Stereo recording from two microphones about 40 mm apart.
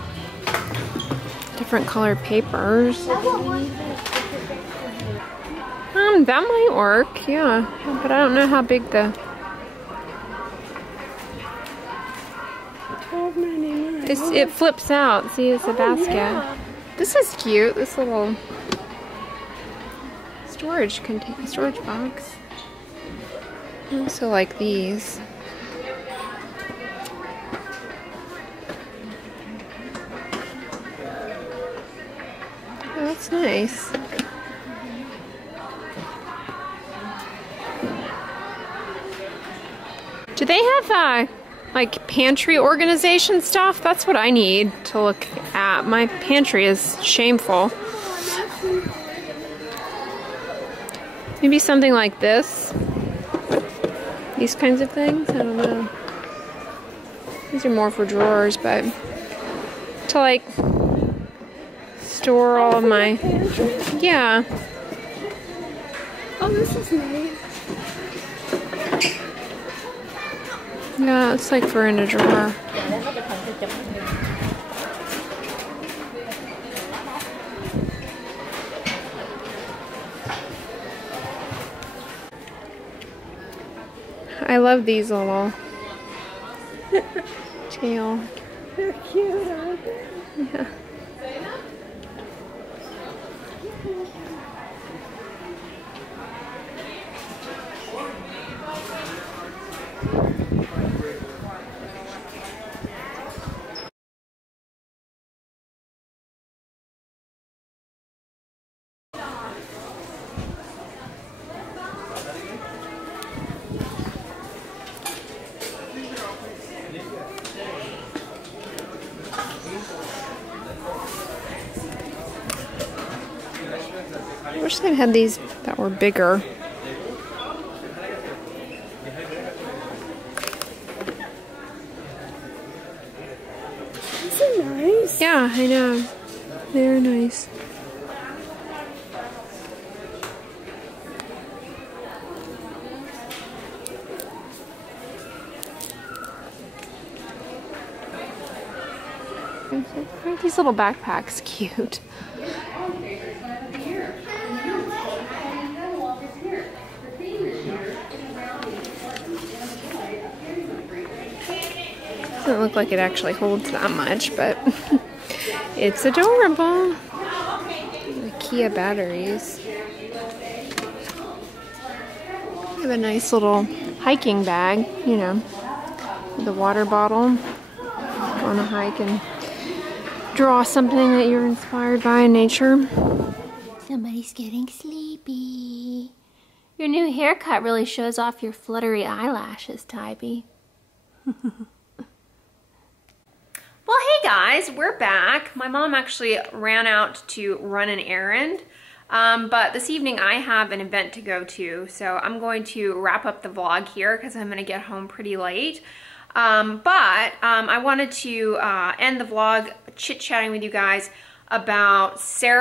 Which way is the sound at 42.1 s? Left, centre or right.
Centre.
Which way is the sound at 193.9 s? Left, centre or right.
Centre.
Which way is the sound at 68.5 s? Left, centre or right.
Centre.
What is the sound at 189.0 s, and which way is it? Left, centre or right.
Speech, centre.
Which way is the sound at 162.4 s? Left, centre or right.
Centre.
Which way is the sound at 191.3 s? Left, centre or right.
Centre.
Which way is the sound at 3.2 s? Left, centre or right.
Left.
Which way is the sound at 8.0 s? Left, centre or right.
Right.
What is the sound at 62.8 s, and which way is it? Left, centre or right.
Speech, right.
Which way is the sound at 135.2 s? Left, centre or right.
Centre.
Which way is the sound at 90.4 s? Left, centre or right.
Centre.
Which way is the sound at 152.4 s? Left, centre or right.
Centre.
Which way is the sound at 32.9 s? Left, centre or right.
Centre.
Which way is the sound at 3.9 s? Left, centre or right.
Left.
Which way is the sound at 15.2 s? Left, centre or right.
Right.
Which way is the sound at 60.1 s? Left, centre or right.
Right.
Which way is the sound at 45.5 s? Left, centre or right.
Centre.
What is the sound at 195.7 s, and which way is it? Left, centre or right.
Speech, centre.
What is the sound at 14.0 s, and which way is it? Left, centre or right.
Speech, centre.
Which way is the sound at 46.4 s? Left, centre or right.
Right.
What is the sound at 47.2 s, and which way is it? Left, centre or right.
Zipper, centre.